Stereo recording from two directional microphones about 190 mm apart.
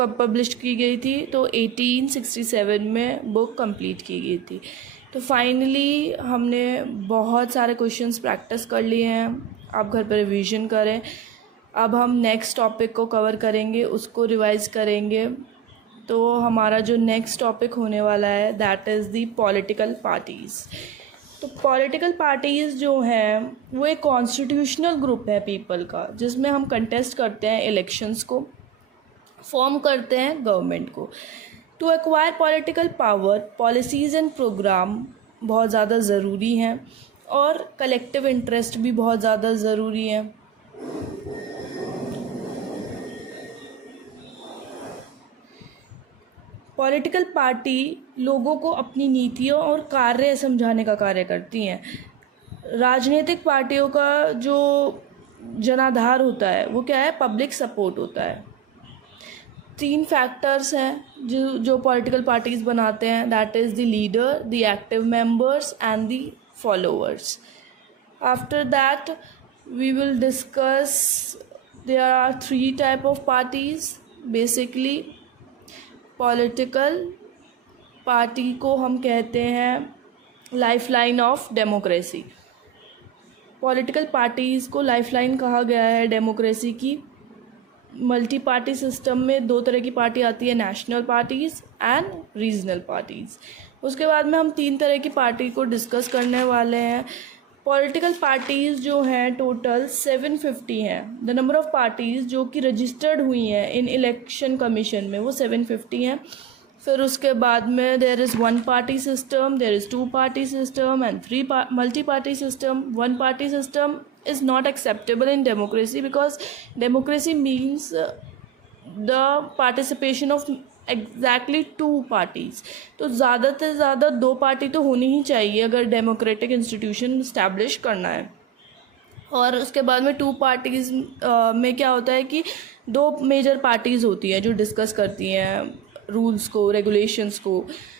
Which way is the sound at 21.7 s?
40° right (ahead or behind).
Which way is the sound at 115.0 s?
45° right (ahead or behind).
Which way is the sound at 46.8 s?
45° right (ahead or behind).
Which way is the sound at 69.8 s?
40° right (ahead or behind).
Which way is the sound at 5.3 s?
40° right (ahead or behind).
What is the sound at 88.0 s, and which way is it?
A woman's voice, 40° right (ahead or behind).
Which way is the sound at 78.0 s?
40° right (ahead or behind).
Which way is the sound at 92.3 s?
40° right (ahead or behind).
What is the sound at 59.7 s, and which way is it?
A woman's voice, 40° right (ahead or behind).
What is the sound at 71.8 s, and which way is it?
A woman's voice, 40° right (ahead or behind).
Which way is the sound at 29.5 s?
35° right (ahead or behind).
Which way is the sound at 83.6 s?
40° right (ahead or behind).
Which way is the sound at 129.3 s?
40° right (ahead or behind).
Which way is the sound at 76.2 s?
40° right (ahead or behind).